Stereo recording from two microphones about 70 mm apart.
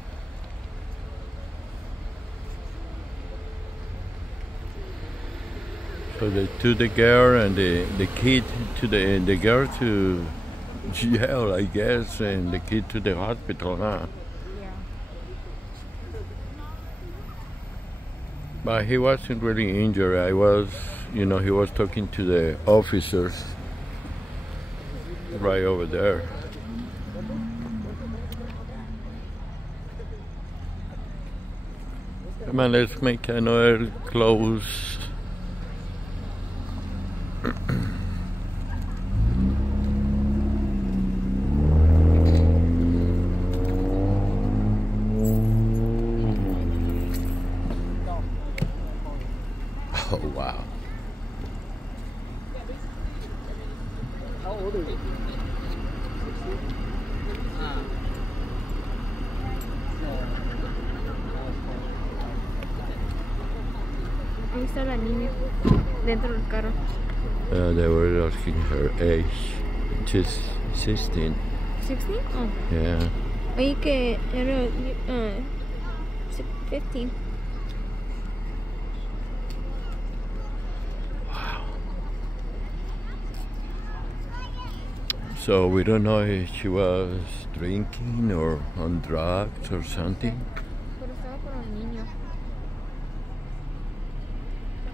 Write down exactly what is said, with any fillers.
So they took the girl and the, the kid to the the girl to jail, I guess, and the kid to the hospital, huh? Yeah. But he wasn't really injured. I was, you know, he was talking to the officers right over there. Come on, let's make another close. Oh, wow. How old are you? Ahí está la niña dentro del carro. Uh, they were asking her age. She's sixteen. sixteen? Oh. Yeah. Oye, que era uh, fifteen. Wow. So we don't know if she was drinking or on drugs or something.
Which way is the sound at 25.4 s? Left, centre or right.
Centre.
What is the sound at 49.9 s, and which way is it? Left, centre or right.
A man's voice, left.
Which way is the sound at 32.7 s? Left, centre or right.
Left.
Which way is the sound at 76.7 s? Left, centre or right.
Centre.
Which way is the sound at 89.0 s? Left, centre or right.
Left.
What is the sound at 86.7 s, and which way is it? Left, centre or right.
Speech, centre.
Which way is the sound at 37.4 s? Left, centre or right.
Left.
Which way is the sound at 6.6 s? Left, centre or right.
Left.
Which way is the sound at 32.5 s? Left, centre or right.
Centre.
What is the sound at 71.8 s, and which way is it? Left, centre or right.
Speech, centre.